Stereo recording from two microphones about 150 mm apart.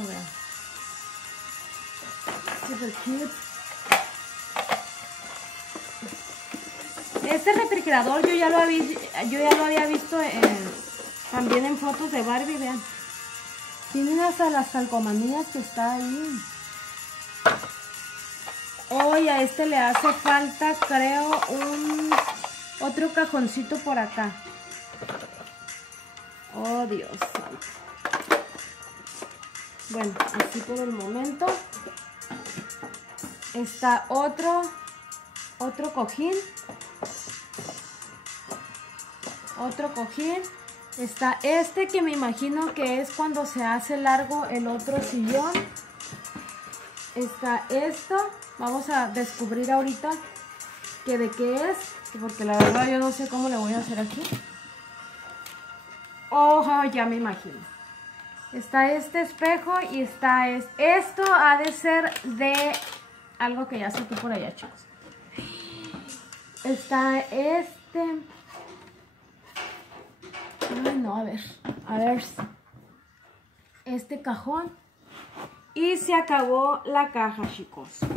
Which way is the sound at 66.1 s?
55° left (ahead or behind).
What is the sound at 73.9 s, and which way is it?
A woman's voice, centre (ahead or behind).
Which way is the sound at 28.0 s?
Centre (ahead or behind).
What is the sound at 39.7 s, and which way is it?
Speech, centre (ahead or behind).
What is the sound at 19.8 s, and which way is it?
Speech, centre (ahead or behind).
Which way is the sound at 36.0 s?
5° left (ahead or behind).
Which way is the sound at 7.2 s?
5° left (ahead or behind).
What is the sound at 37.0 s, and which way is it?
Music, 55° left (ahead or behind).